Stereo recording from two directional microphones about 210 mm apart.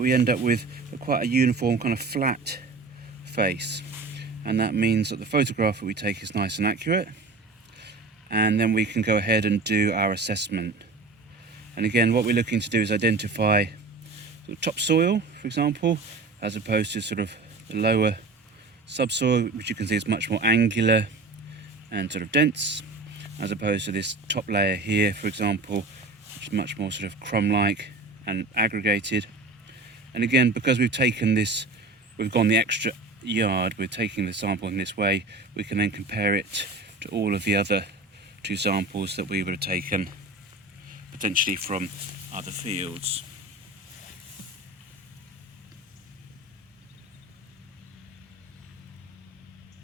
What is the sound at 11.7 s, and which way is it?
Speech, 50° right (ahead or behind).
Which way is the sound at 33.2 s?
55° right (ahead or behind).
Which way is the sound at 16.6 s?
55° right (ahead or behind).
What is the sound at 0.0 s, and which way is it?
Speech, 45° right (ahead or behind).